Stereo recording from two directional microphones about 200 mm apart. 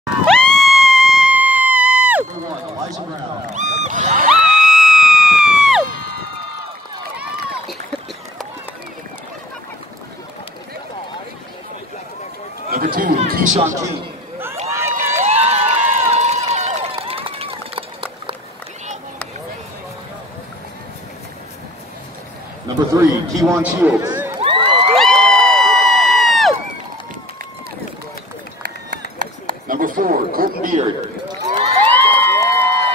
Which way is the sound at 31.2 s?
20° right (ahead or behind).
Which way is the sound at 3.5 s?
35° right (ahead or behind).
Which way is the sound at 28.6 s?
50° right (ahead or behind).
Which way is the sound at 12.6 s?
45° right (ahead or behind).